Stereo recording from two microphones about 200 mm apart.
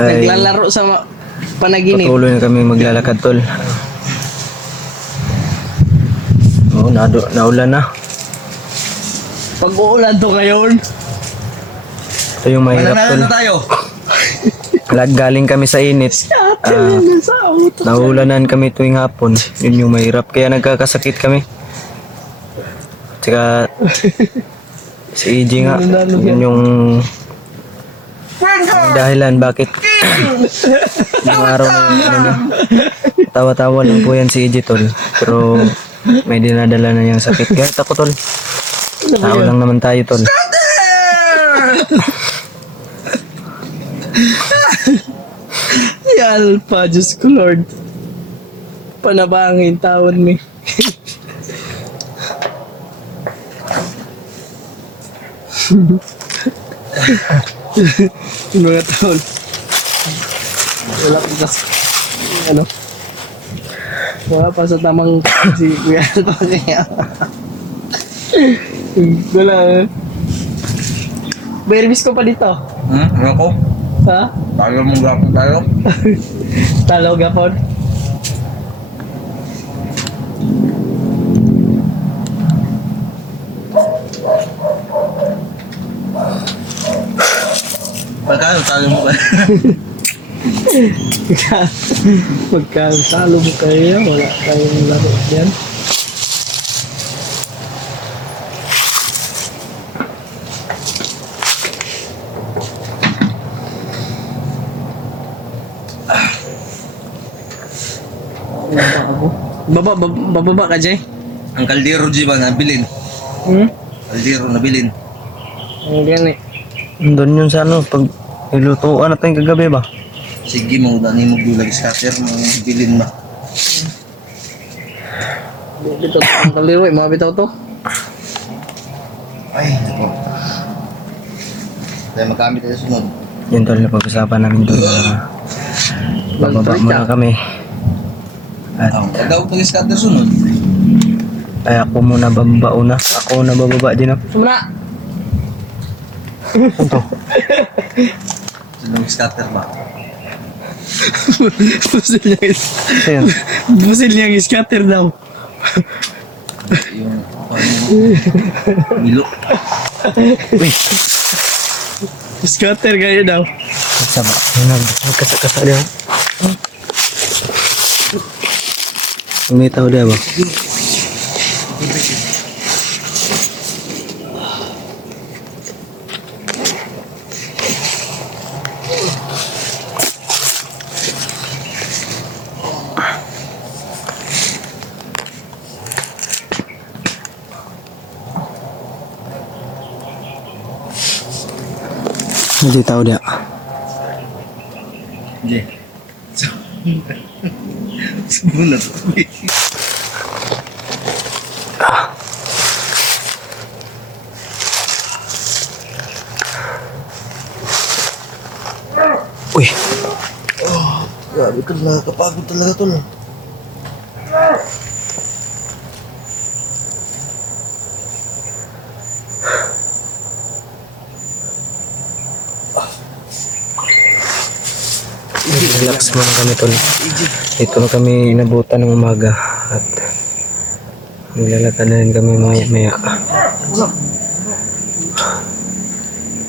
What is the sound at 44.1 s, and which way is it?
Cough, 50° right (ahead or behind).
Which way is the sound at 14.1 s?
50° right (ahead or behind).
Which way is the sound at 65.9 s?
50° right (ahead or behind).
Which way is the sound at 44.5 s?
50° right (ahead or behind).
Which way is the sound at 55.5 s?
50° right (ahead or behind).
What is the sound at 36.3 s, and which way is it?
Speech, 10° left (ahead or behind).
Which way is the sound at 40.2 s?
55° right (ahead or behind).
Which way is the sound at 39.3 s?
5° left (ahead or behind).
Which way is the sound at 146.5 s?
60° right (ahead or behind).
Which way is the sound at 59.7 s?
30° left (ahead or behind).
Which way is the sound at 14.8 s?
5° left (ahead or behind).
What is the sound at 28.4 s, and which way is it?
A woman's voice, 55° right (ahead or behind).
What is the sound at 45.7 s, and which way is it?
Speech, 50° right (ahead or behind).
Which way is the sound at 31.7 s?
55° right (ahead or behind).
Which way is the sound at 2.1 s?
10° left (ahead or behind).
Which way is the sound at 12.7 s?
60° right (ahead or behind).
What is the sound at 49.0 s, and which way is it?
Speech, 50° right (ahead or behind).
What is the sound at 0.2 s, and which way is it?
Speech, 50° right (ahead or behind).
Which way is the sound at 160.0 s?
50° right (ahead or behind).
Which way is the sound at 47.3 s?
50° right (ahead or behind).